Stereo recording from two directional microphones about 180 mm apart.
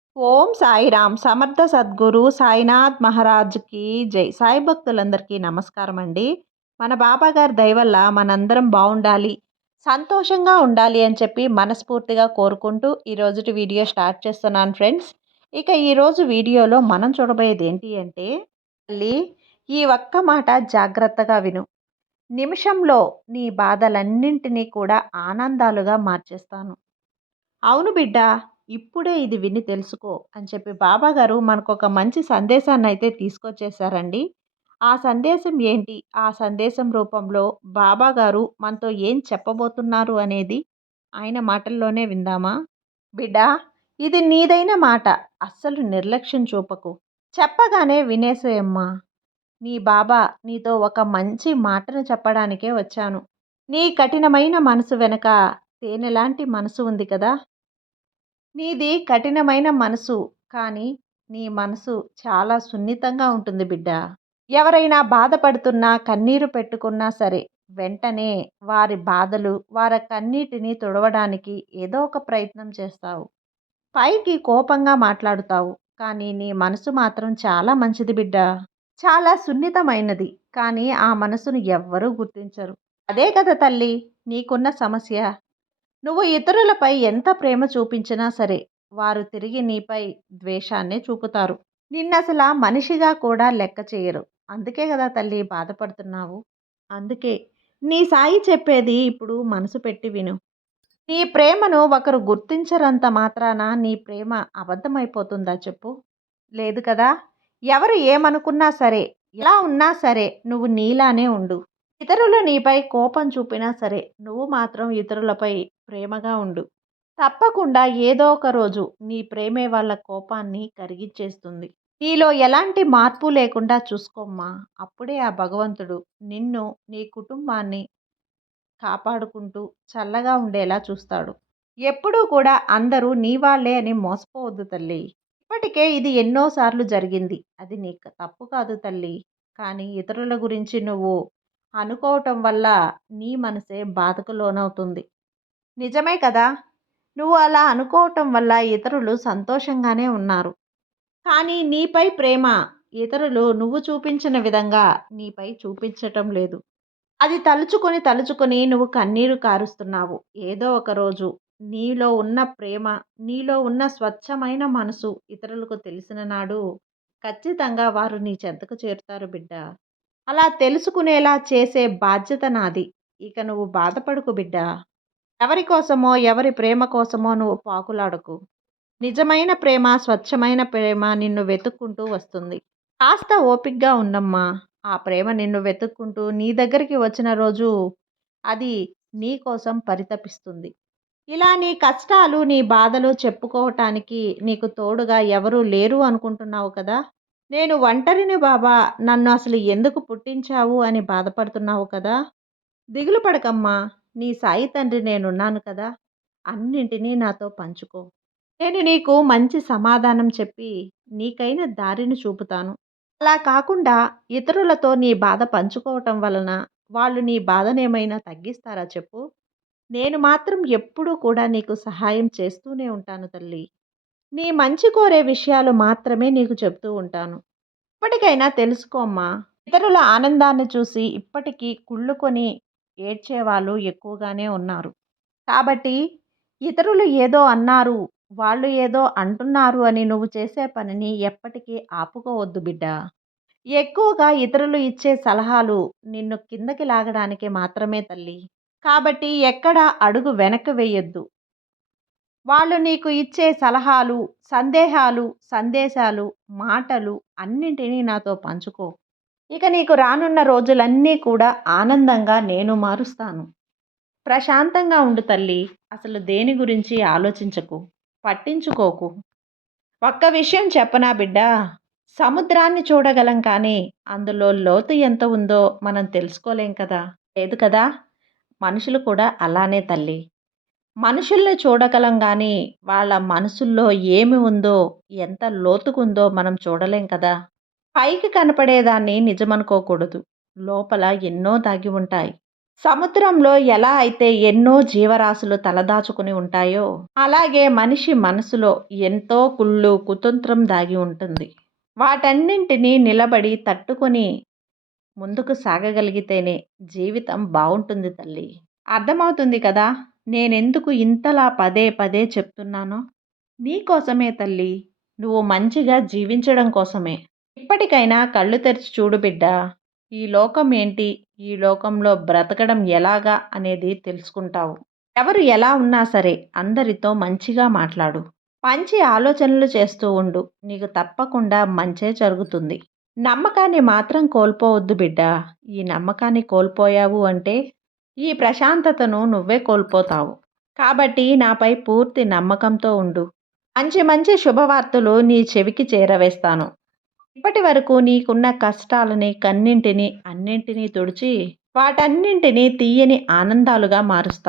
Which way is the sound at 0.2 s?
40° right (ahead or behind).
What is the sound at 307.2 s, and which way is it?
A woman's voice, 25° right (ahead or behind).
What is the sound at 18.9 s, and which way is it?
Speech, 20° right (ahead or behind).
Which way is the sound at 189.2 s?
20° right (ahead or behind).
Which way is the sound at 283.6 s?
25° right (ahead or behind).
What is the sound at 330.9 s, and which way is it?
Speech, 25° right (ahead or behind).